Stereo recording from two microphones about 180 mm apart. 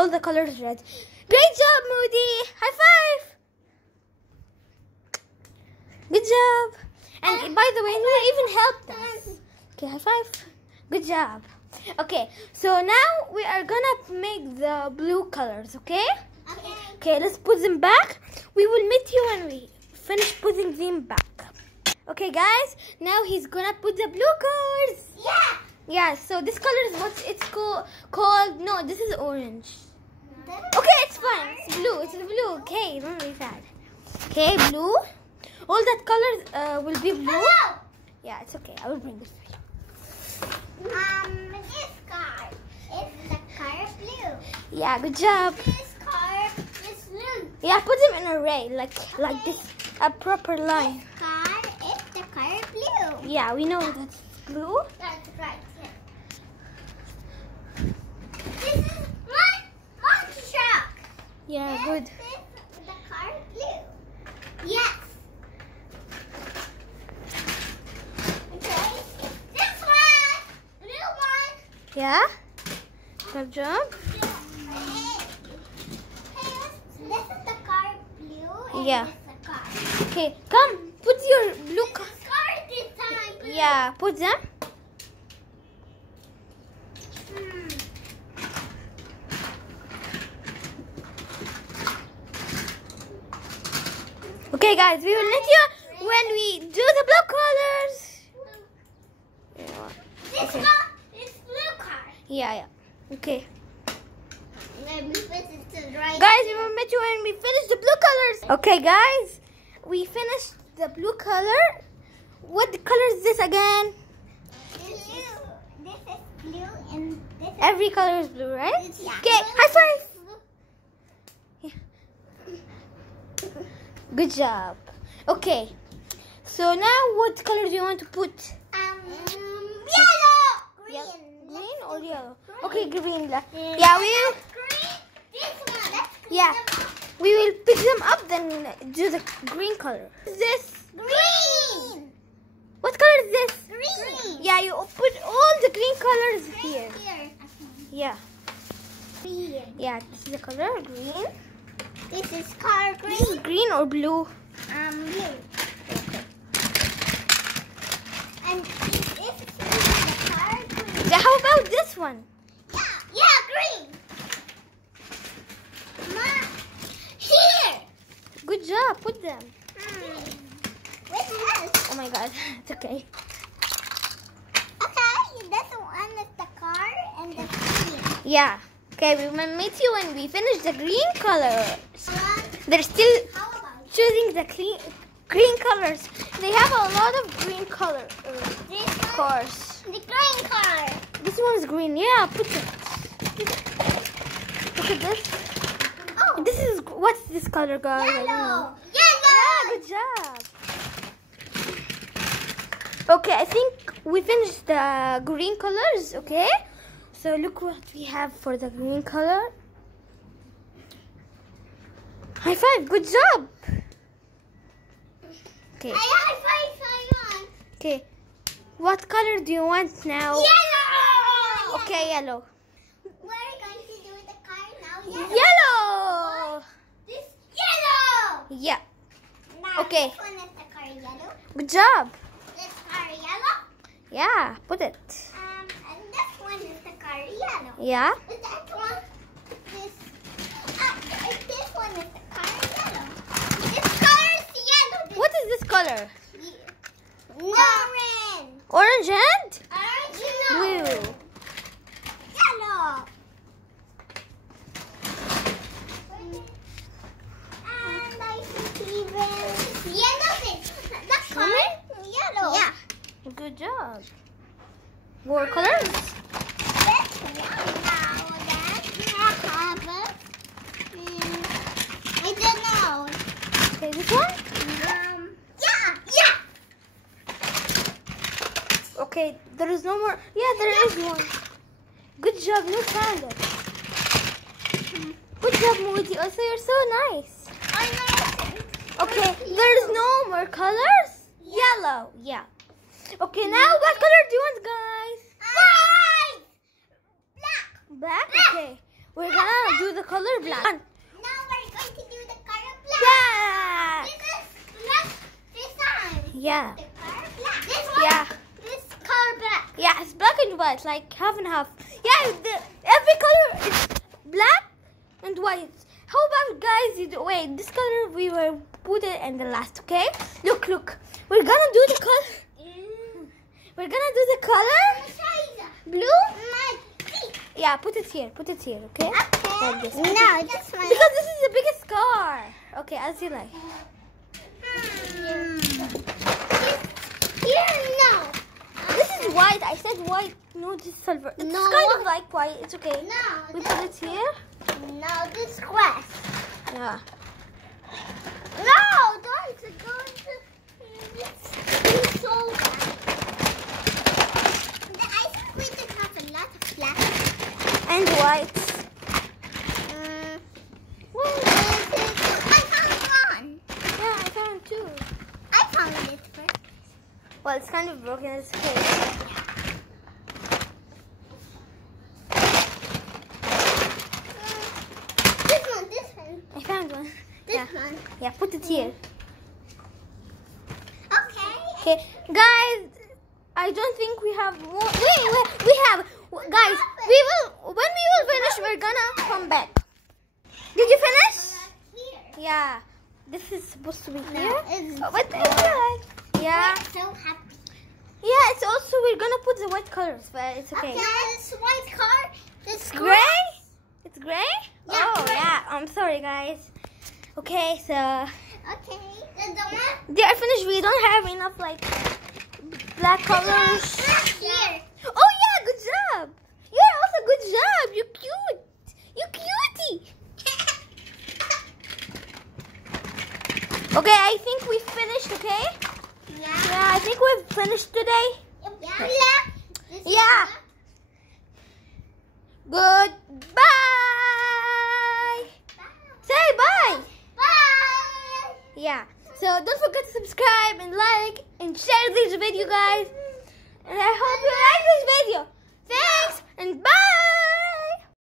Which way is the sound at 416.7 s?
15° left (ahead or behind).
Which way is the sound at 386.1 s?
5° right (ahead or behind).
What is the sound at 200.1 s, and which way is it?
Speech, centre (ahead or behind).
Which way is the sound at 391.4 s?
10° left (ahead or behind).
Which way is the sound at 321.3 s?
15° left (ahead or behind).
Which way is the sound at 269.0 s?
15° left (ahead or behind).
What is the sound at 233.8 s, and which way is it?
A child's voice, 5° right (ahead or behind).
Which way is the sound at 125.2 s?
Centre (ahead or behind).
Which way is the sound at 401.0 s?
55° left (ahead or behind).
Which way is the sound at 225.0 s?
5° right (ahead or behind).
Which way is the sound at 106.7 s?
Centre (ahead or behind).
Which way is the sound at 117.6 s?
10° right (ahead or behind).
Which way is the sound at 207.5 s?
35° right (ahead or behind).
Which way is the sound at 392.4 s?
15° right (ahead or behind).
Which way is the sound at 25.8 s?
5° right (ahead or behind).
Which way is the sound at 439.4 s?
20° left (ahead or behind).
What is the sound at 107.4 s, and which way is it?
A child's voice, 30° right (ahead or behind).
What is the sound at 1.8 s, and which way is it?
Speech, 15° left (ahead or behind).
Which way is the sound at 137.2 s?
Centre (ahead or behind).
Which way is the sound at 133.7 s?
5° left (ahead or behind).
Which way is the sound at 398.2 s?
Centre (ahead or behind).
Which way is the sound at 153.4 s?
Centre (ahead or behind).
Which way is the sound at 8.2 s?
30° left (ahead or behind).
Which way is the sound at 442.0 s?
5° right (ahead or behind).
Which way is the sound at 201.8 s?
5° left (ahead or behind).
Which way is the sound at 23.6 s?
Centre (ahead or behind).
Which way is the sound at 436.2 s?
Centre (ahead or behind).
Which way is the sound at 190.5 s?
25° left (ahead or behind).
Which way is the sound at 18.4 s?
10° right (ahead or behind).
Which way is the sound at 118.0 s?
Centre (ahead or behind).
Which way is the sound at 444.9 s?
20° left (ahead or behind).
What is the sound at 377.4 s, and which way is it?
Children playing, 25° right (ahead or behind).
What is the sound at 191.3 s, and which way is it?
Speech, 15° left (ahead or behind).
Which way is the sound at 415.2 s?
20° right (ahead or behind).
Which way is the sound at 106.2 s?
10° left (ahead or behind).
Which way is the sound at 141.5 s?
45° left (ahead or behind).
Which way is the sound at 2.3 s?
Centre (ahead or behind).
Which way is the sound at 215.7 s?
Centre (ahead or behind).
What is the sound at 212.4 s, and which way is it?
A woman's voice, 10° left (ahead or behind).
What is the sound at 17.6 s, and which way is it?
A woman's voice, centre (ahead or behind).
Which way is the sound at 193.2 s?
35° right (ahead or behind).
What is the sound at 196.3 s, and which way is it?
A child's voice, centre (ahead or behind).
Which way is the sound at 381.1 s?
65° left (ahead or behind).